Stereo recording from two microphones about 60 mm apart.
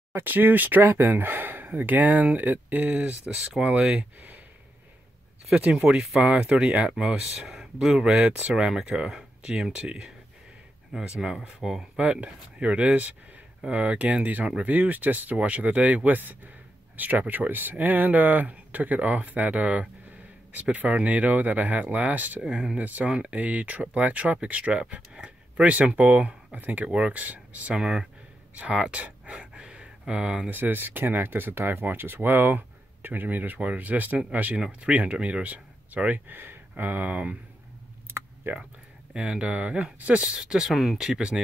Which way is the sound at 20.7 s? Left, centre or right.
Right.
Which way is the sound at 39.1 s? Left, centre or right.
Right.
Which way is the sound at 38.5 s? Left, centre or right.
Right.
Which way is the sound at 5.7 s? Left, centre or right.
Centre.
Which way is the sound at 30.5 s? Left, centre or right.
Right.